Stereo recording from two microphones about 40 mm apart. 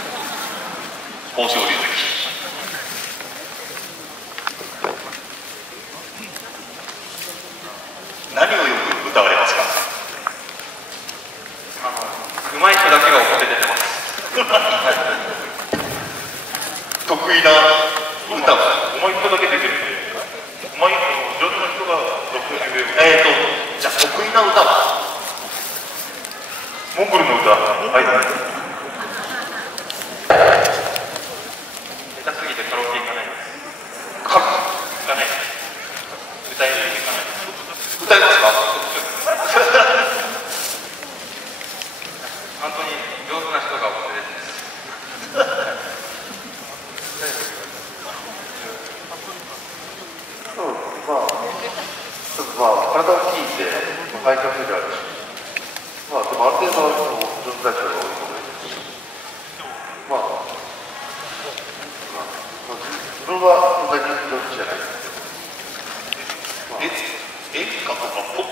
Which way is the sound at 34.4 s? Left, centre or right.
Right.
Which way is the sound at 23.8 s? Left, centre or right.
Centre.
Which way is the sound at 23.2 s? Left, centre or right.
Right.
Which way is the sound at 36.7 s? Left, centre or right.
Right.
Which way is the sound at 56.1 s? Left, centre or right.
Right.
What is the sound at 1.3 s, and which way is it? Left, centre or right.
Speech, centre.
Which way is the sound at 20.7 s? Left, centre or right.
Centre.